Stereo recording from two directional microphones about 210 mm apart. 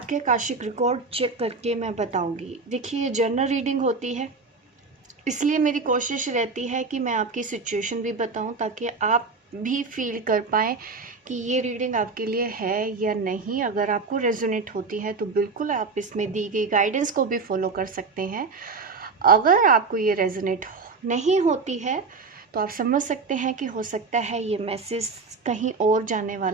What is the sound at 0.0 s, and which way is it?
Speech, 40° right (ahead or behind).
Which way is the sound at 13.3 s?
40° right (ahead or behind).